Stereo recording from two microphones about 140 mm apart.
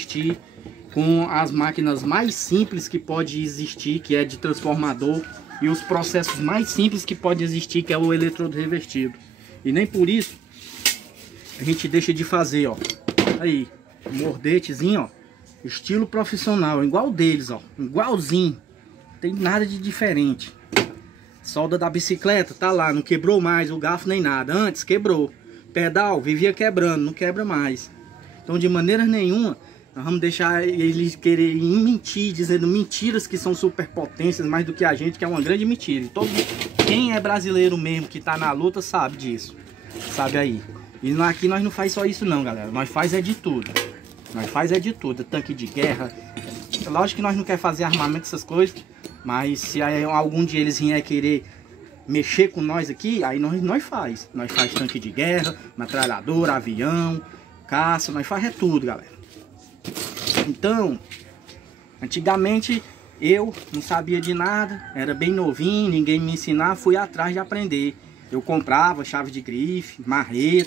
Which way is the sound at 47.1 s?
5° left (ahead or behind).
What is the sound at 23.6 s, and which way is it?
Speech, 35° left (ahead or behind).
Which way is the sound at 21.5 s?
40° left (ahead or behind).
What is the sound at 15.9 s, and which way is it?
Speech, 35° left (ahead or behind).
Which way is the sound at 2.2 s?
20° left (ahead or behind).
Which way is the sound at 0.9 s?
40° left (ahead or behind).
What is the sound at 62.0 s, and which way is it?
Speech, 15° left (ahead or behind).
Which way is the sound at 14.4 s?
50° left (ahead or behind).